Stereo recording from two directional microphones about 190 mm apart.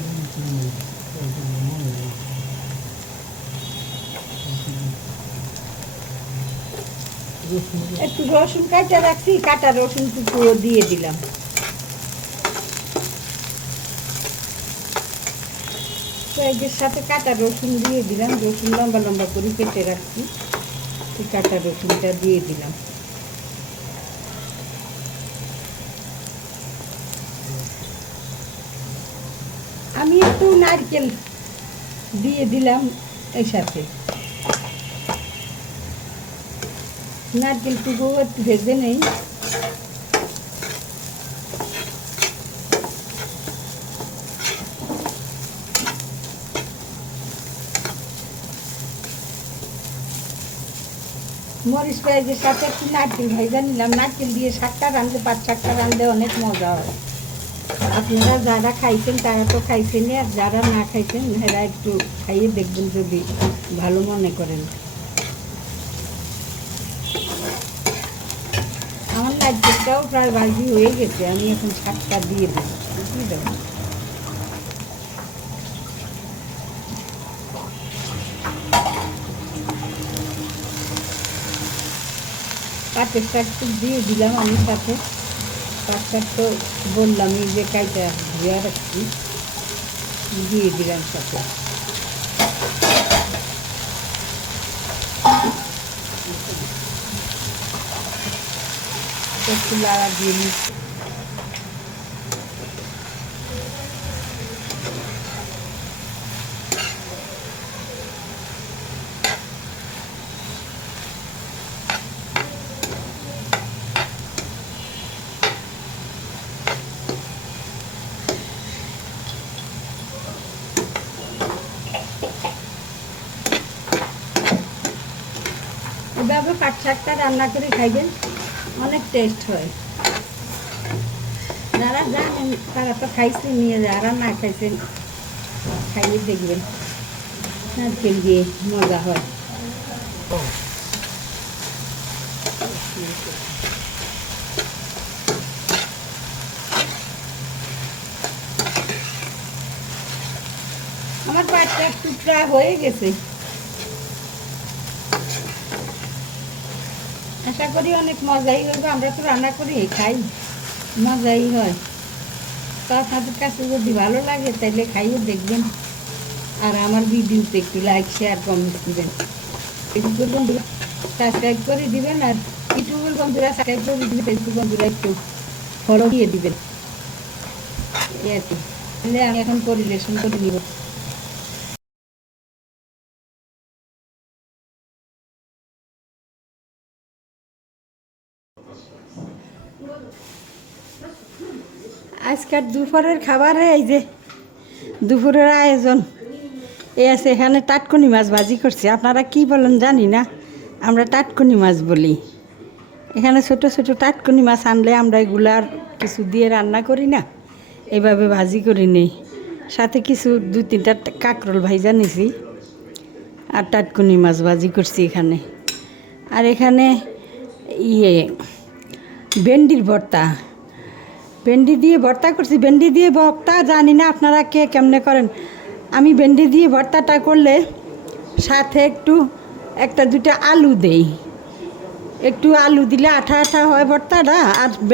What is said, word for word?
একটু রসুন কাটা রাখছি, কাটা রসুন পুরো দিয়ে দিলাম। পেঁয়াজের সাথে কাটা রসুন দিয়ে দিলাম, রসুন লম্বা লম্বা করে কেটে রাখছি, কাটা রসুনটা দিয়ে দিলাম। আমি একটু নারকেল দিয়ে দিলাম এর সাথে, নারকেলটুকু একটু ভেজে নেই। মরিচ পেঁয়াজের সাথে একটু নারকেল ভাজা নিলাম। নারকেল দিয়ে শাকটা রাঁধলে, পাঁচ শাকটা রাঁধলে অনেক মজা হয়। আপনারা যারা খাইছেন তারা তো খাইছেনই, আর যারা না খাইছেন এরা একটু খাইয়ে দেখবেন যদি ভালো মনে করেন। আমার নারকেলটাও প্রায় ভাজি হয়ে গেছে, আমি এখন শাকটা দিয়ে দেব। বুঝলি তো, পাটের শাক দিয়ে দিলাম আমি সাথে। পাট শাক তো বললাম এই যে কাইটা ধুয়ে রাখছি, দিয়ে দিলাম সাথে। একটু লাড়া দিয়ে নিচ্ছি। এভাবে পাট শাকটা রান্না করে খাইবেন, অনেক টেস্ট হয়। যারা জানেন তারা তো খাইছেন, নিয়ে যারা না খাইছেন খাইয়ে দেখবেন, নারকেল দিয়ে মজা হয়। আমার পাট শাক টুকরা হয়ে গেছে, আশা করি অনেক মজাই হইবে। আমরা তো রান্না করি খাই, মজাই হয়। তো আপনাদের কাছে যদি ভালো লাগে তাহলে খাইয়ে দেখবেন, আর আমার ভিডিওতে একটু লাইক শেয়ার কমেন্ট দিবেন। ফেসবুক বন্ধুরা সাবস্ক্রাইব করে দিবেন, আর ইউটিউবের বন্ধুরা সাবস্ক্রাইব করে দিবেন, ফেসবুক বন্ধুরা একটু ফলো দিয়ে দিবেন। এই আর কি, তাহলে আমি এখন পরিবেশন করে নিব। আজকের দুপুরের খাবারে এই যে দুপুরের আয়োজন এই আছে। এখানে টাটকুনি মাছ ভাজি করছি, আপনারা কি বলেন জানি না, আমরা টাটকুনি মাছ বলি। এখানে ছোট ছোট টাটকুনি মাছ আনলে আমরা এগুলার কিছু দিয়ে রান্না করি না, এইভাবে ভাজি করে নিই। সাথে কিছু দু তিনটা কাঁকরোল ভাজা নিছি, আর টাটকুনি মাছ ভাজি করছি এখানে। আর এখানে ইয়ে ভেন্ডির ভর্তা, ভেন্ডি দিয়ে ভর্তা করছি। ভেন্ডি দিয়ে ভর্তা জানি না আপনারা কে কেমনে করেন। আমি ভেন্ডি দিয়ে ভর্তাটা করলে সাথে একটু একটা দুটা আলু দেই, একটু আলু দিলে আঠা আঠা হয় ভর্তাটা। আর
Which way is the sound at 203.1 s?
60° right (ahead or behind).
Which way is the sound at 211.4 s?
60° right (ahead or behind).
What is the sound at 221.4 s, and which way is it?
Speech, 55° right (ahead or behind).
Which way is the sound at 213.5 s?
60° right (ahead or behind).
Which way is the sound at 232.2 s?
60° right (ahead or behind).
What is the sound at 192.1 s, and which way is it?
A woman's voice, 50° right (ahead or behind).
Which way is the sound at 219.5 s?
55° right (ahead or behind).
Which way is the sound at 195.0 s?
60° right (ahead or behind).